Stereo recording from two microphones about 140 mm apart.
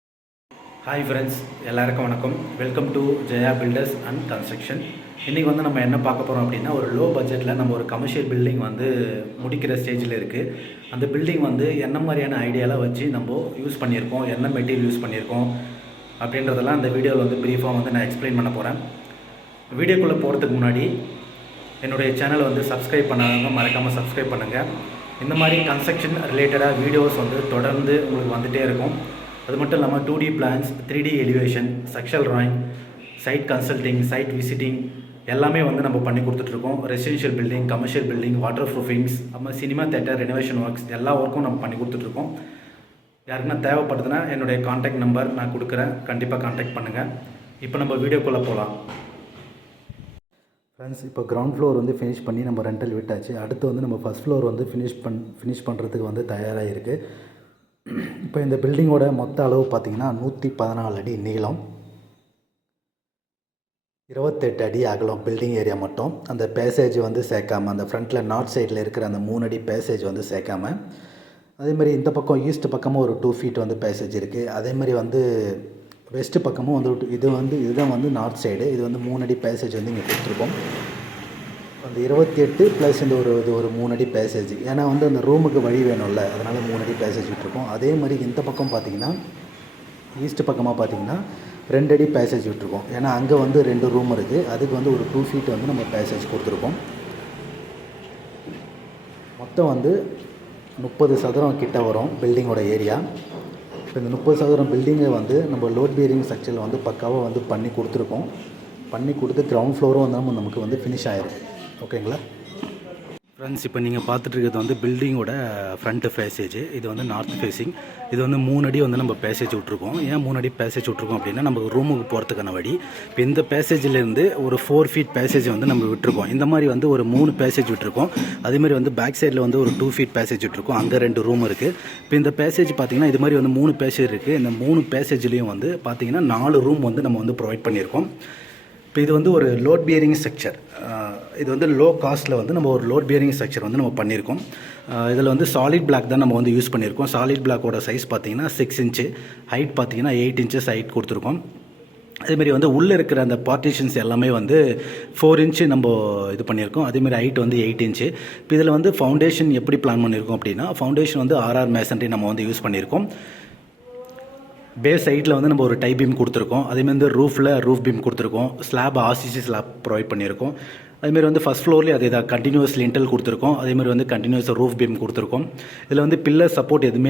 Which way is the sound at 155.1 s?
15° right (ahead or behind).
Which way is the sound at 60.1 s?
20° right (ahead or behind).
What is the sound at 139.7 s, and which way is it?
A man's voice, centre (ahead or behind).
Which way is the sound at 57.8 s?
10° right (ahead or behind).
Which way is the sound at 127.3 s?
20° right (ahead or behind).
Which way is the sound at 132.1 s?
20° right (ahead or behind).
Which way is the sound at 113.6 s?
20° right (ahead or behind).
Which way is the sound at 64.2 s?
20° right (ahead or behind).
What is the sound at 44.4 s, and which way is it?
Speech, 5° right (ahead or behind).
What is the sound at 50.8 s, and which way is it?
Speech, 15° right (ahead or behind).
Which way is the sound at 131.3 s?
Centre (ahead or behind).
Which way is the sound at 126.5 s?
10° right (ahead or behind).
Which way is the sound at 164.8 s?
10° right (ahead or behind).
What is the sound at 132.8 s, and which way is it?
A man's voice, 20° right (ahead or behind).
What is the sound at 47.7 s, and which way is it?
Speech, 10° right (ahead or behind).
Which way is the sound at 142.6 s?
10° right (ahead or behind).